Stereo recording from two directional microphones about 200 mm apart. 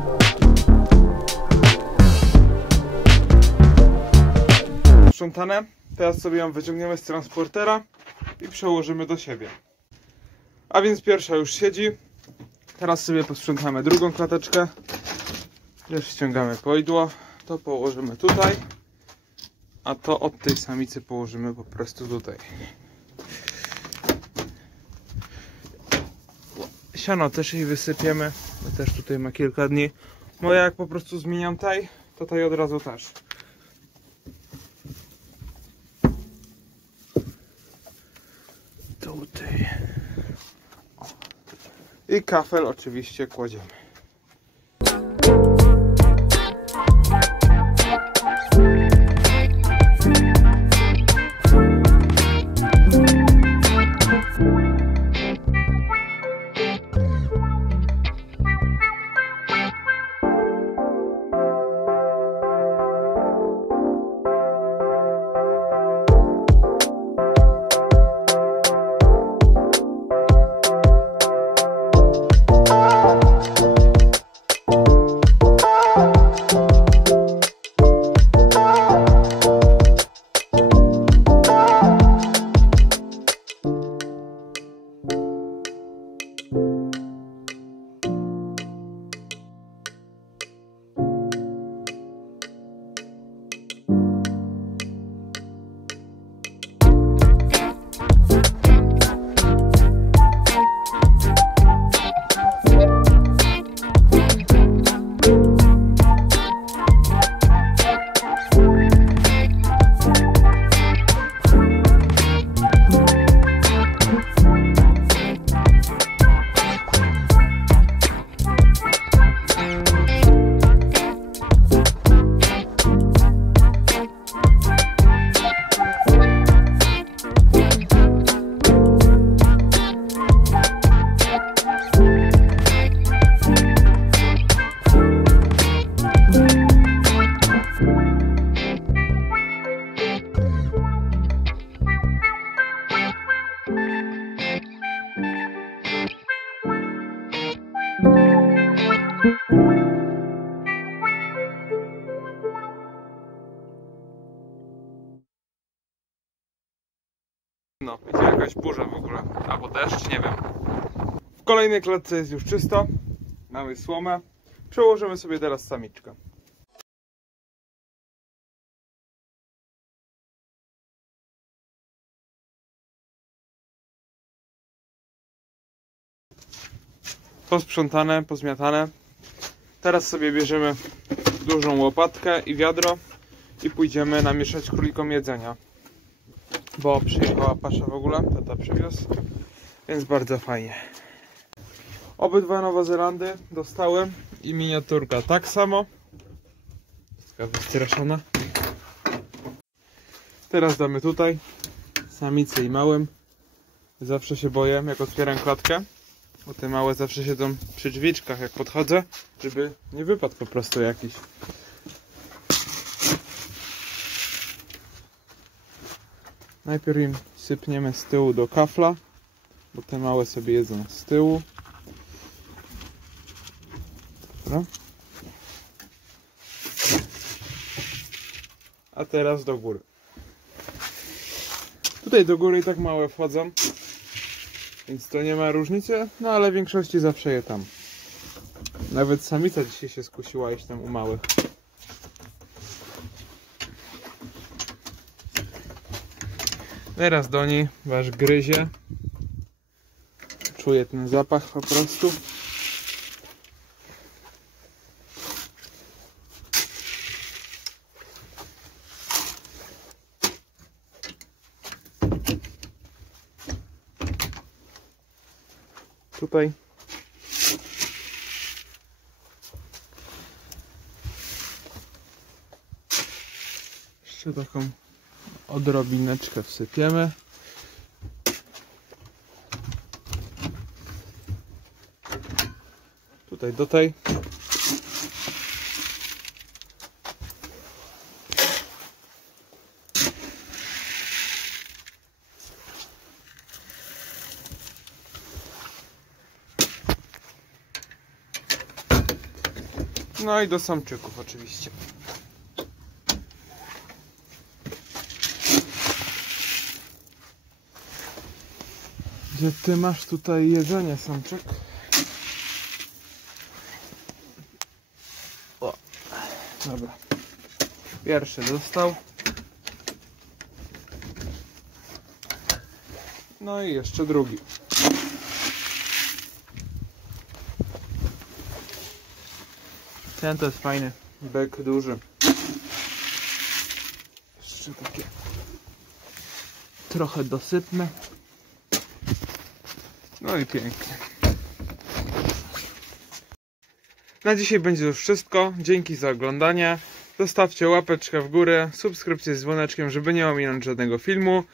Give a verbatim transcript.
Sprzątane. Teraz sobie ją wyciągniemy z transportera i przełożymy do siebie. A więc pierwsza już siedzi. Teraz sobie posprzątamy drugą klateczkę. Już ściągamy poidło. To położymy tutaj. A to od tej samicy położymy po prostu tutaj. Siano też jej wysypiemy. Bo też tutaj ma kilka dni. No ja jak po prostu zmieniam tej, to tej od razu też. Tutaj. I kafel oczywiście kładziemy. No, będzie jakaś burza w ogóle, albo deszcz, nie wiem. W kolejnej klatce jest już czysto. Mamy słomę. Przełożymy sobie teraz samiczkę. Posprzątane, pozmiatane. Teraz sobie bierzemy dużą łopatkę i wiadro i pójdziemy namieszać królikom jedzenia. Bo przyjechała pasza w ogóle, tata przywiózł, więc bardzo fajnie. Obydwa Nowe Zelandy dostały i miniaturka tak samo. Taka wystraszona. Teraz damy tutaj samicy i małym. Zawsze się boję, jak otwieram klatkę, bo te małe zawsze siedzą przy drzwiczkach, jak podchodzę, żeby nie wypadł po prostu jakiś. Najpierw im sypniemy z tyłu do kafla, bo te małe sobie jedzą z tyłu. Dobra. A teraz do góry. Tutaj do góry i tak małe wchodzą, więc to nie ma różnicy, no ale w większości zawsze je tam. Nawet samica dzisiaj się skusiła iść tam u małych. Teraz do niej wasz gryzie. Czuję ten zapach po prostu. Tutaj jeszcze taką odrobineczkę wsypiemy. Tutaj do tej. No i do samczyków oczywiście. Gdzie ty masz tutaj jedzenie, samczyk? O, dobra. Pierwszy dostał. No i jeszcze drugi. Ten to jest fajny, byk duży. Jeszcze takie trochę dosypmy. No i pięknie. Na dzisiaj będzie już wszystko. Dzięki za oglądanie. Zostawcie łapeczkę w górę, subskrypcję z dzwoneczkiem, żeby nie ominąć żadnego filmu.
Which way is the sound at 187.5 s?
Centre (ahead or behind).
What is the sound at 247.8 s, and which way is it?
Speech, 45° right (ahead or behind).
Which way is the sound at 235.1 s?
40° right (ahead or behind).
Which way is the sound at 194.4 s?
30° right (ahead or behind).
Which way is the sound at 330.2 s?
5° right (ahead or behind).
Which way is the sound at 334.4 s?
15° right (ahead or behind).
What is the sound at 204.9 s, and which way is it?
Speech, 15° right (ahead or behind).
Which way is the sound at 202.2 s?
35° right (ahead or behind).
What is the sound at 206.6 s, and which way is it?
Speech, 5° left (ahead or behind).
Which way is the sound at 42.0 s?
20° left (ahead or behind).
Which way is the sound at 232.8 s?
45° right (ahead or behind).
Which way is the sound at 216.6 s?
25° right (ahead or behind).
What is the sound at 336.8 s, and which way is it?
Speech, centre (ahead or behind).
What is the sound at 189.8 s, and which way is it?
Speech, 15° left (ahead or behind).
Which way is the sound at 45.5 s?
Centre (ahead or behind).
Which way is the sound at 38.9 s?
10° left (ahead or behind).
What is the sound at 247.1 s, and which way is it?
Speech, 15° right (ahead or behind).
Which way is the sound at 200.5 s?
15° right (ahead or behind).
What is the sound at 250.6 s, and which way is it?
Speech, 30° right (ahead or behind).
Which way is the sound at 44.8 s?
Centre (ahead or behind).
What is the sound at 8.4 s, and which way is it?
Speech, centre (ahead or behind).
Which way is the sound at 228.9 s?
45° right (ahead or behind).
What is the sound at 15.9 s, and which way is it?
Speech, 10° left (ahead or behind).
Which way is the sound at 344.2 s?
5° left (ahead or behind).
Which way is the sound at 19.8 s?
10° left (ahead or behind).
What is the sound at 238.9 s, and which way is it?
Speech, 25° right (ahead or behind).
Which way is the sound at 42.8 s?
5° left (ahead or behind).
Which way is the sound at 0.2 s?
Centre (ahead or behind).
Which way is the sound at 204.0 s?
25° right (ahead or behind).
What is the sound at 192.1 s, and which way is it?
Speech, 15° right (ahead or behind).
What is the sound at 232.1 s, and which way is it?
Speech, 20° right (ahead or behind).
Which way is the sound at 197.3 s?
40° right (ahead or behind).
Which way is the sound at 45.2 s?
20° right (ahead or behind).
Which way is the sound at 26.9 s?
Centre (ahead or behind).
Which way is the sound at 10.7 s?
Centre (ahead or behind).